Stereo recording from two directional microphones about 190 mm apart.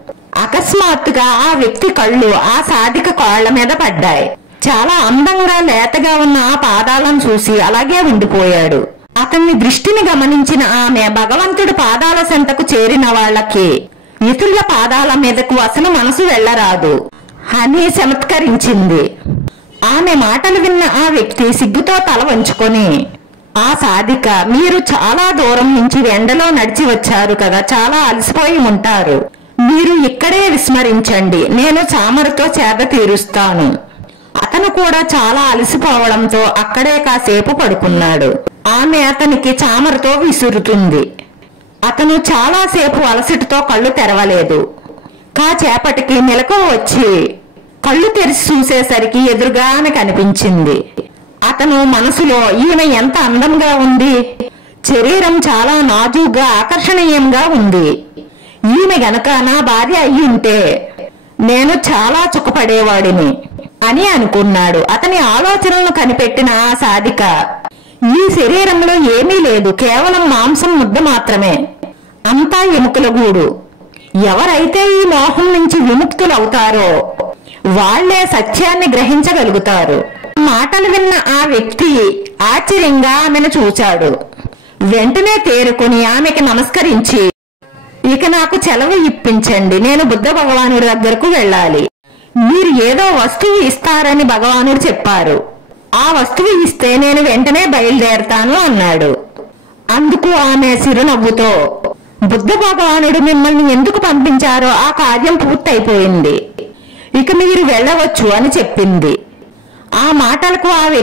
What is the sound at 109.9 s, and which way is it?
A man's voice, 35° right (ahead or behind).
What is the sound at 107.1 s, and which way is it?
Speech, 45° right (ahead or behind).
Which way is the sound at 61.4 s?
40° right (ahead or behind).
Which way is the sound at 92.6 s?
50° right (ahead or behind).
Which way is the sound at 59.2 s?
40° right (ahead or behind).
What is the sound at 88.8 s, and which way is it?
Speech, 50° right (ahead or behind).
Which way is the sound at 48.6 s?
45° right (ahead or behind).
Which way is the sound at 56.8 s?
50° right (ahead or behind).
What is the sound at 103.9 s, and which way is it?
A man's voice, 35° right (ahead or behind).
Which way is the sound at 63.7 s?
30° right (ahead or behind).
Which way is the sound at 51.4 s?
35° right (ahead or behind).